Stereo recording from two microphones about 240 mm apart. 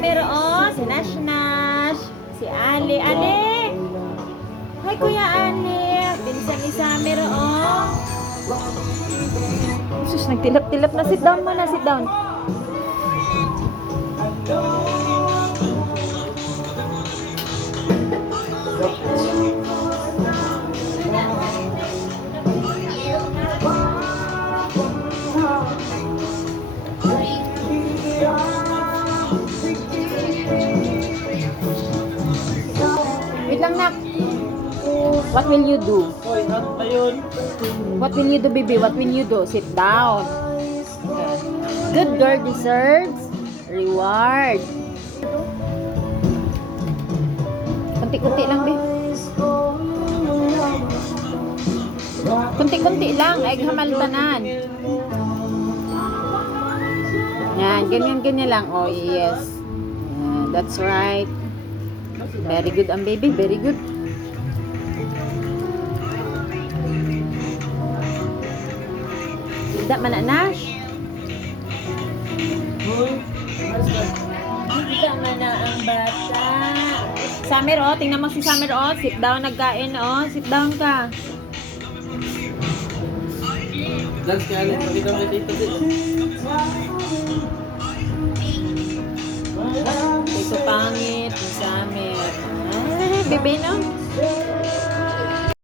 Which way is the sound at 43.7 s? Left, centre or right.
Centre.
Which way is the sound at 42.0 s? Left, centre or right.
Centre.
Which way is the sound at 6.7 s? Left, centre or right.
Left.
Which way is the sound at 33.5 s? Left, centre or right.
Centre.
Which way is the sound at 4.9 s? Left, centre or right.
Centre.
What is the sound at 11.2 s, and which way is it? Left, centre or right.
A woman's voice, centre.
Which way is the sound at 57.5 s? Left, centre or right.
Centre.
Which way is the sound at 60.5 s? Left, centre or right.
Centre.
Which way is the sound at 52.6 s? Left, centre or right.
Centre.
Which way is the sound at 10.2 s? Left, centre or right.
Centre.